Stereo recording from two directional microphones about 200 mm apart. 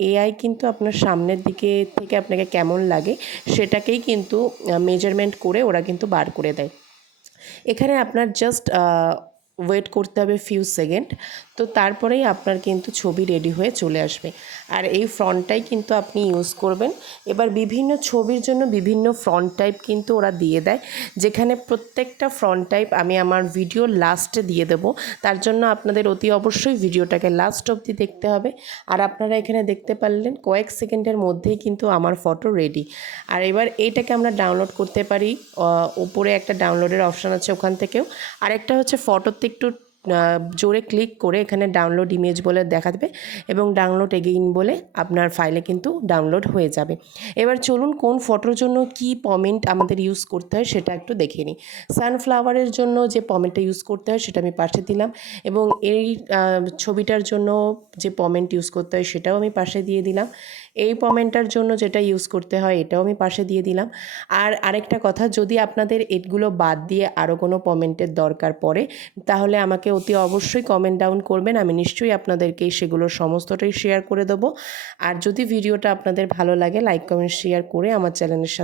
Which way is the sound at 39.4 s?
40° right (ahead or behind).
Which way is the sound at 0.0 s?
35° right (ahead or behind).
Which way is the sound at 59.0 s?
30° right (ahead or behind).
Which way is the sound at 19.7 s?
45° right (ahead or behind).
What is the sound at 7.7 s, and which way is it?
Speech, 40° right (ahead or behind).